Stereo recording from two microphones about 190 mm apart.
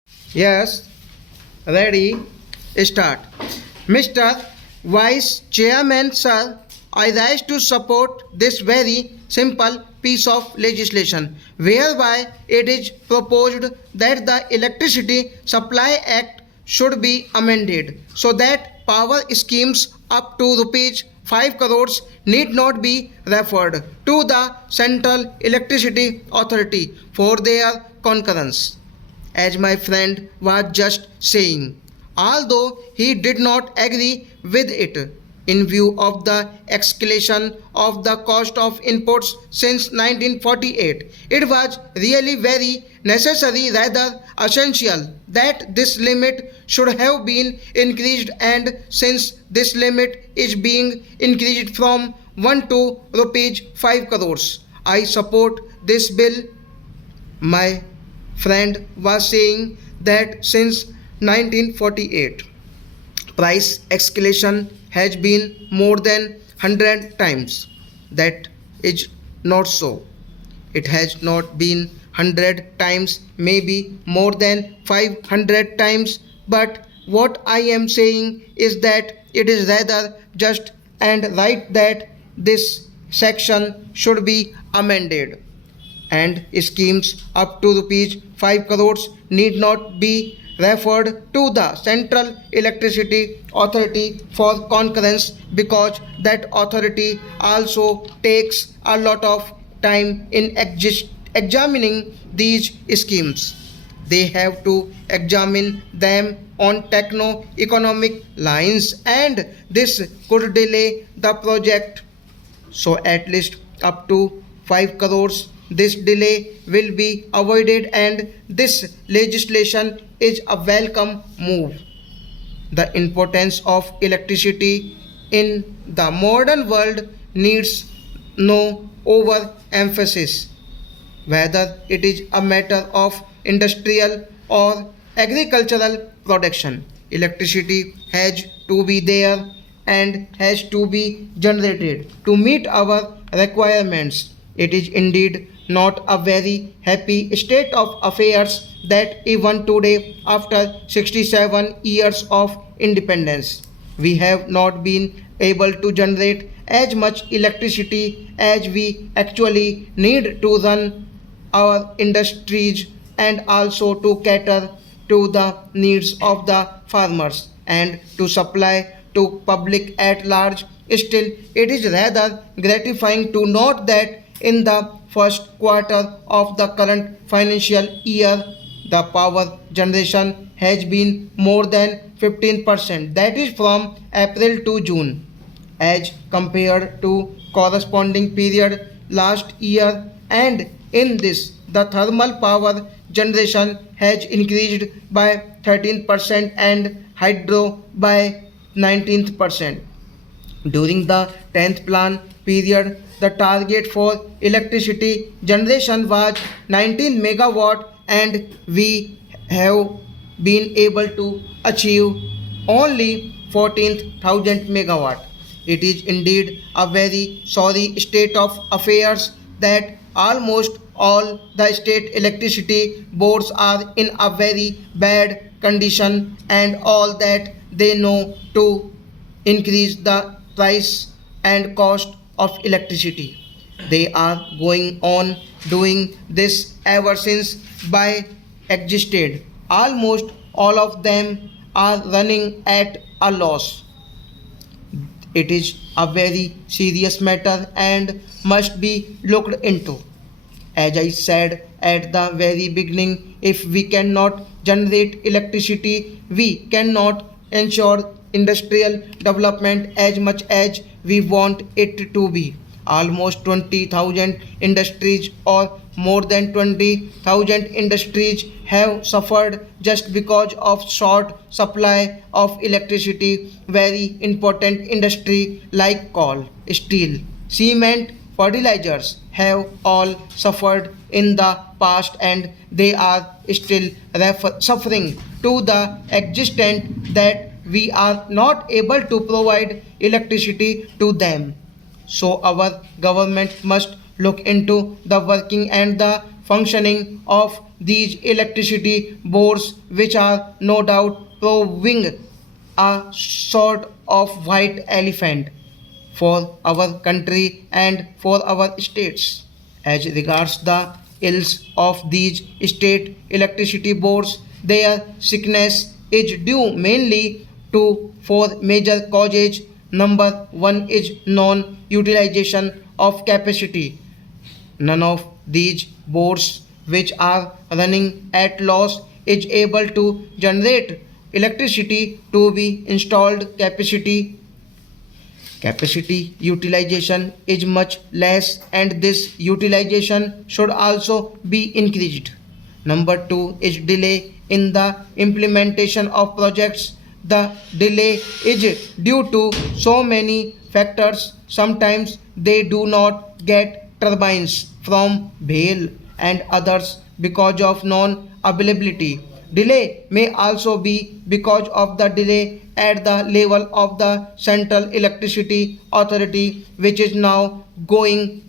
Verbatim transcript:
Yes, ready, start. Mister Vice Chairman Sir, I rise to support this very simple piece of legislation whereby it is proposed that the Electricity Supply Act should be amended so that power schemes up to rupees five crores need not be referred to the Central Electricity Authority for their concurrence. As my friend was just saying, although he did not agree with it, in view of the escalation of the cost of inputs since nineteen forty-eight, it was really very necessary, rather essential, that this limit should have been increased, and since this limit is being increased from one to rupees five crores, I support this bill. My friend was saying that since nineteen forty-eight, price escalation has been more than one hundred times. That is not so. It has not been one hundred times, maybe more than five hundred times, but what I am saying is that it is rather just and right that this section should be amended, and schemes up to rupees five crores need not be referred to the Central Electricity Authority for concurrence, because that authority also takes a lot of time in examining these schemes. They have to examine them on techno-economic lines, and this could delay the project. So at least up to five crores this delay will be avoided, and this legislation is a welcome move. The importance of electricity in the modern world needs no overemphasis. Whether it is a matter of industrial or agricultural production, electricity has to be there and has to be generated to meet our requirements. It is indeed not a very happy state of affairs that even today, after sixty-seven years of independence, we have not been able to generate as much electricity as we actually need to run our industries and also to cater to the needs of the farmers and to supply to public at large. Still, it is rather gratifying to note that in the first quarter of the current financial year, the power generation has been more than fifteen percent, that is from April to June. as compared to corresponding period last year, and in this the thermal power generation has increased by thirteen percent and hydro by nineteen percent. During the tenth plan period, the target for electricity generation was nineteen megawatt, and we have been able to achieve only fourteen thousand megawatt. It is indeed a very sorry state of affairs that almost all the state electricity boards are in a very bad condition, and all that they know to increase the price and cost of electricity. They are going on doing this ever since by existed. Almost all of them are running at a loss. It is a very serious matter and must be looked into. As I said at the very beginning, if we cannot generate electricity, we cannot ensure industrial development as much as we want it to be. Almost twenty thousand industries or more than twenty thousand industries have suffered just because of short supply of electricity. Very important industry like coal, steel, cement, fertilizers have all suffered in the past, and they are still suffering to the extent that we are not able to provide electricity to them. So our government must look into the working and the functioning of these electricity boards, which are no doubt proving a sort of white elephant for our country and for our states. As regards the ills of these state electricity boards, their sickness is due mainly to four major causes. Number one is non-utilization of capacity. None of these boards, which are running at loss, is able to generate electricity to be installed capacity. Capacity utilization is much less, and this utilization should also be increased. Number two is delay in the implementation of projects. The delay is due to so many factors. Sometimes they do not get turbines from B H E L, and others because of non-availability. Delay may also be because of the delay at the level of the Central Electricity Authority, which is now going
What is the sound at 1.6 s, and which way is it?
Speech, 50° left (ahead or behind).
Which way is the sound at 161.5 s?
35° left (ahead or behind).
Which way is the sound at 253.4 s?
30° left (ahead or behind).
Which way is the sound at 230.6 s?
35° left (ahead or behind).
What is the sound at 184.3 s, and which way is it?
Speech, 30° left (ahead or behind).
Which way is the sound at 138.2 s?
50° left (ahead or behind).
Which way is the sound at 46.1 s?
55° left (ahead or behind).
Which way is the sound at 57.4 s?
55° left (ahead or behind).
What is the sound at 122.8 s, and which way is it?
Speech, 45° left (ahead or behind).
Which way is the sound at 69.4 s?
55° left (ahead or behind).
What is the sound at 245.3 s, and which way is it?
A man's voice, 30° left (ahead or behind).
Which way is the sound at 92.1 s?
45° left (ahead or behind).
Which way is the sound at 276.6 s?
30° left (ahead or behind).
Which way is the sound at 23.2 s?
55° left (ahead or behind).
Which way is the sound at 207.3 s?
30° left (ahead or behind).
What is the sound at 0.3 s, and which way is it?
Speech, 45° left (ahead or behind).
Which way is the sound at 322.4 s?
35° left (ahead or behind).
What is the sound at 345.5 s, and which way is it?
Speech, 30° left (ahead or behind).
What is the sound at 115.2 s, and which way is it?
Speech, 40° left (ahead or behind).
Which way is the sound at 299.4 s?
25° left (ahead or behind).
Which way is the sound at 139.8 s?
40° left (ahead or behind).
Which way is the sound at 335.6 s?
40° left (ahead or behind).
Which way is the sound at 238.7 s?
40° left (ahead or behind).